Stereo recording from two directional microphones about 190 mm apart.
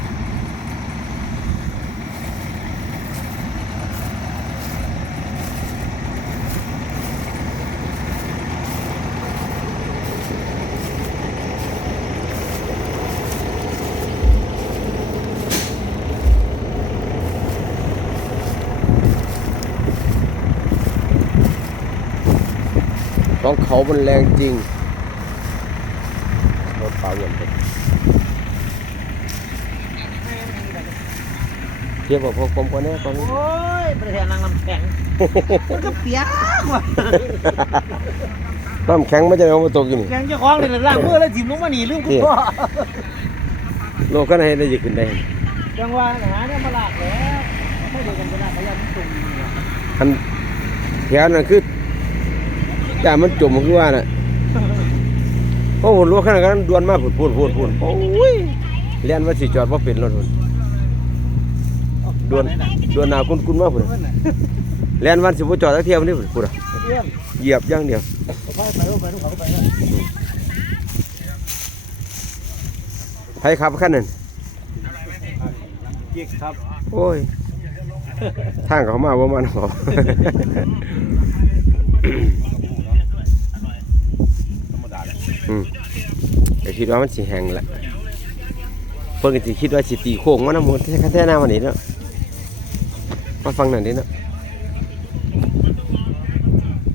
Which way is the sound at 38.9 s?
10° right (ahead or behind).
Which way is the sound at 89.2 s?
10° right (ahead or behind).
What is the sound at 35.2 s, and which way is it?
Speech, 25° right (ahead or behind).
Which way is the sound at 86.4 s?
20° right (ahead or behind).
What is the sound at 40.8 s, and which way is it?
Speech, 10° right (ahead or behind).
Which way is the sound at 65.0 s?
10° right (ahead or behind).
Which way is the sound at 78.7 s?
15° right (ahead or behind).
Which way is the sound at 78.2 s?
35° right (ahead or behind).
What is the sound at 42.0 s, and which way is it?
Speech, 15° right (ahead or behind).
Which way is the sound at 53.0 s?
20° right (ahead or behind).